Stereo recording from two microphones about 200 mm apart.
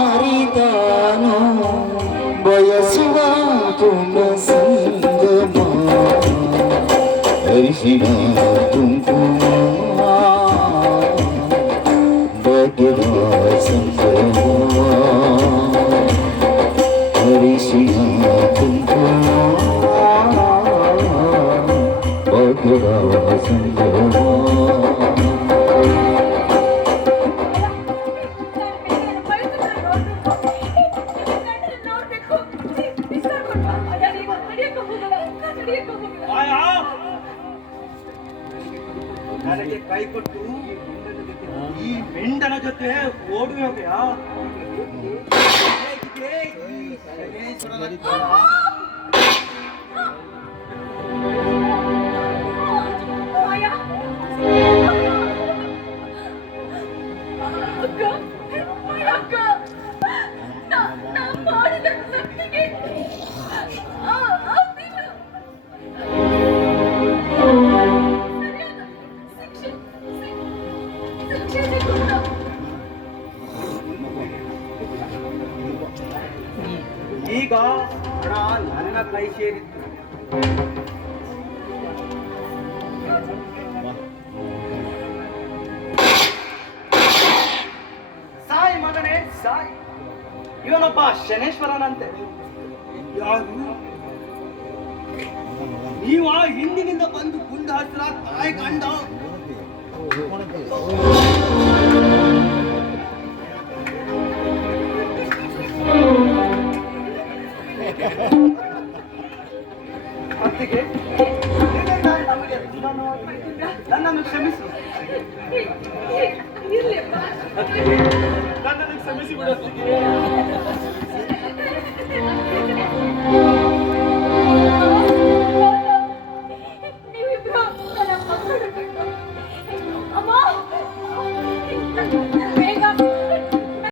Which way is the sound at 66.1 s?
30° left (ahead or behind).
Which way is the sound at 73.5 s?
15° left (ahead or behind).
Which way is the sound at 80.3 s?
30° left (ahead or behind).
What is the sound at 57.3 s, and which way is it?
Music, 30° left (ahead or behind).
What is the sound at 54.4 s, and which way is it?
Music, 30° left (ahead or behind).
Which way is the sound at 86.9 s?
30° left (ahead or behind).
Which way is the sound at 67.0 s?
30° left (ahead or behind).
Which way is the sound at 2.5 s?
25° left (ahead or behind).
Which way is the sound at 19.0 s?
25° left (ahead or behind).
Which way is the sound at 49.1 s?
30° left (ahead or behind).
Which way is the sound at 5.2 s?
25° left (ahead or behind).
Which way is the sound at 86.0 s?
30° left (ahead or behind).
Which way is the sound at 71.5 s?
30° left (ahead or behind).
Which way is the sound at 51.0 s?
30° left (ahead or behind).